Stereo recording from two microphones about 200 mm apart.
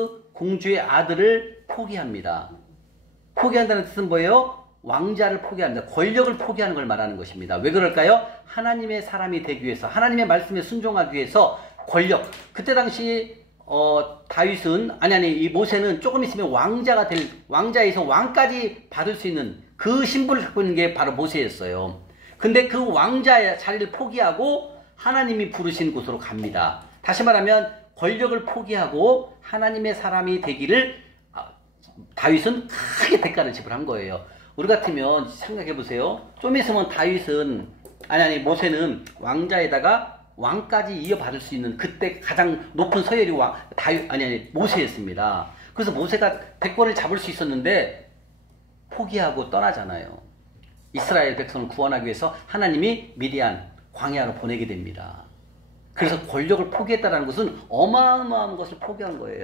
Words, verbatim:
공주의 아들을 포기합니다. 포기한다는 뜻은 뭐예요? 왕자를 포기한다. 권력을 포기하는 걸 말하는 것입니다. 왜 그럴까요? 하나님의 사람이 되기 위해서, 하나님의 말씀에 순종하기 위해서 권력. 그때 당시 어, 다윗은 아니 아니 이 모세는 조금 있으면 왕자가 될, 왕자에서 왕까지 받을 수 있는 그 신분을 갖고 있는 게 바로 모세였어요. 근데 그 왕자의 자리를 포기하고 하나님이 부르신 곳으로 갑니다. 다시 말하면 권력을 포기하고 하나님의 사람이 되기를 다윗은 크게 대가를 지불한 거예요. 우리 같으면 생각해 보세요. 좀 있으면 다윗은 아니 아니 모세는 왕자에다가 왕까지 이어받을 수 있는 그때 가장 높은 서열이 왕 다윗 아니 아니 모세였습니다. 그래서 모세가 백번을 잡을 수 있었는데 포기하고 떠나잖아요. 이스라엘 백성을 구원하기 위해서 하나님이 미디안 광야로 보내게 됩니다. 그래서 권력을 포기했다는 것은 어마어마한 것을 포기한 거예요.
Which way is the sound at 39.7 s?
45° right (ahead or behind).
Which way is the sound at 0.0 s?
40° right (ahead or behind).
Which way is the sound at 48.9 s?
40° right (ahead or behind).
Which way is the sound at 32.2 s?
45° right (ahead or behind).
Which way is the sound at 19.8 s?
40° right (ahead or behind).